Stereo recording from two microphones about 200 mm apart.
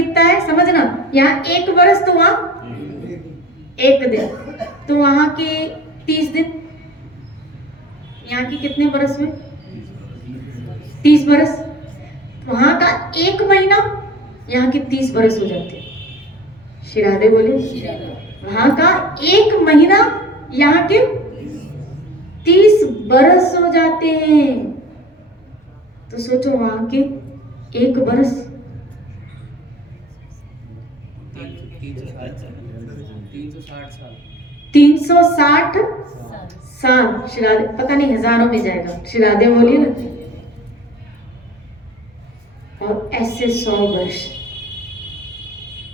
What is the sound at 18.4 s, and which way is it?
A woman's voice, 55° left (ahead or behind).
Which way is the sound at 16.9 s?
55° left (ahead or behind).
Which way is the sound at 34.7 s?
55° left (ahead or behind).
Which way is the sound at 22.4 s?
55° left (ahead or behind).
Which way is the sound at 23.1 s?
55° left (ahead or behind).